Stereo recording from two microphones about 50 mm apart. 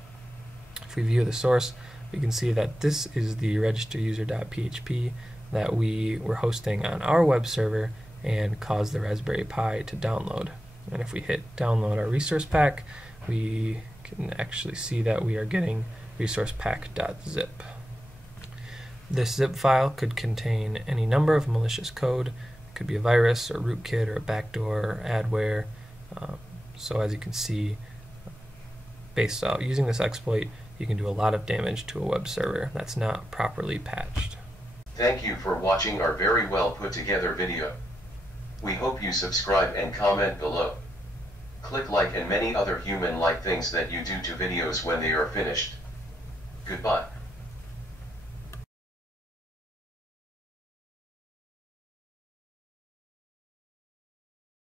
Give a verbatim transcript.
If we view the source, we can see that this is the register user dot P H P that we were hosting on our web server and caused the Raspberry Pi to download. And if we hit download our resource pack, we can actually see that we are getting resource pack dot zip. This zip file could contain any number of malicious code. It could be a virus or rootkit or a backdoor or adware. Um, so as you can see, based on using this exploit, you can do a lot of damage to a web server that's not properly patched. Thank you for watching our very well put together video. We hope you subscribe and comment below. Click like and many other human-like things that you do to videos when they are finished. Goodbye.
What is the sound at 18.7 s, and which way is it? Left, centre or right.
Speech, centre.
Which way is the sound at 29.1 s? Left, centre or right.
Centre.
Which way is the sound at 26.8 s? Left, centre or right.
Centre.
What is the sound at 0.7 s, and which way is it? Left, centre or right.
Speech, centre.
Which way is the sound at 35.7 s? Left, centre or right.
Left.